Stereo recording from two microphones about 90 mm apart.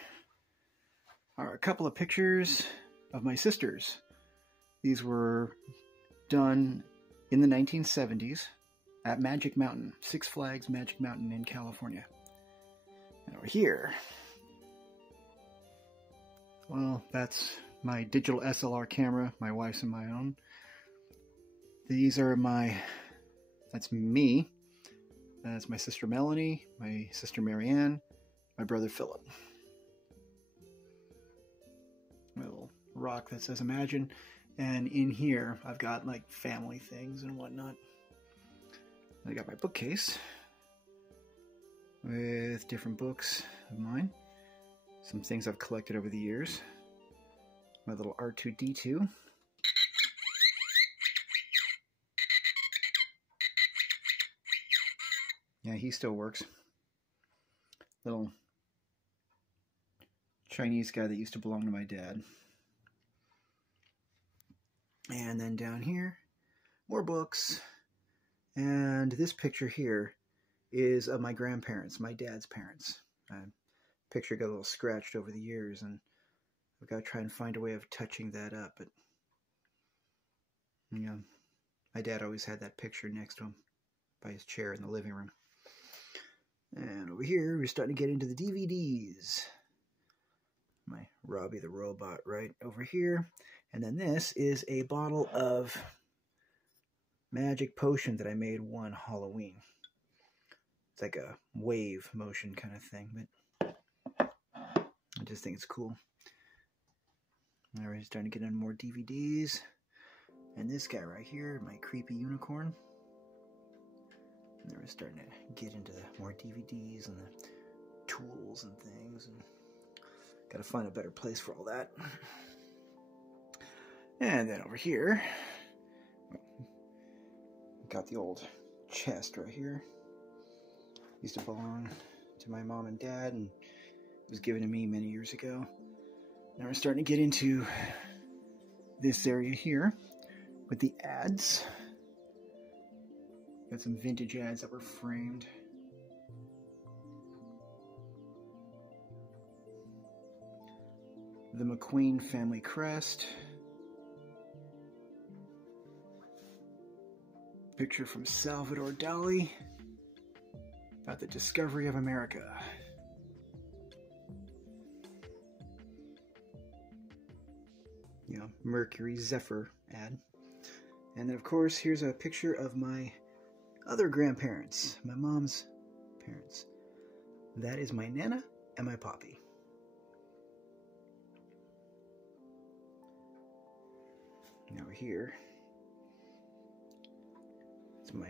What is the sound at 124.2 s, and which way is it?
Speech, 10° right (ahead or behind).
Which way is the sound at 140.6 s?
40° right (ahead or behind).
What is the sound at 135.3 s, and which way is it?
Speech, 5° right (ahead or behind).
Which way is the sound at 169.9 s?
5° right (ahead or behind).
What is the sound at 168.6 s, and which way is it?
Speech, 10° right (ahead or behind).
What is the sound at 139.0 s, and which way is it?
Speech, 20° right (ahead or behind).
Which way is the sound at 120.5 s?
35° right (ahead or behind).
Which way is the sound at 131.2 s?
Centre (ahead or behind).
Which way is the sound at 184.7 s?
5° right (ahead or behind).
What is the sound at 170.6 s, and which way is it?
Speech, 5° right (ahead or behind).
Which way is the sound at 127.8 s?
Centre (ahead or behind).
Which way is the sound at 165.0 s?
Centre (ahead or behind).